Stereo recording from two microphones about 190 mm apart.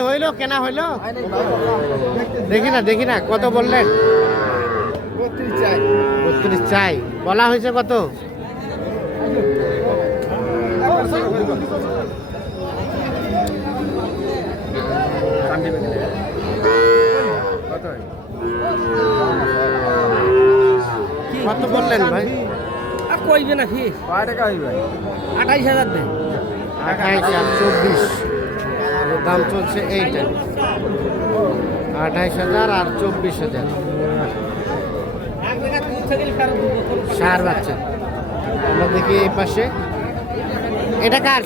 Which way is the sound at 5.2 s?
50° right (ahead or behind).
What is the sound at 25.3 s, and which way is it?
Speech, 50° right (ahead or behind).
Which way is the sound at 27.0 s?
5° left (ahead or behind).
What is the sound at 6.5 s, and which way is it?
A man's voice, centre (ahead or behind).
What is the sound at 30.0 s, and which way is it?
Speech, 50° right (ahead or behind).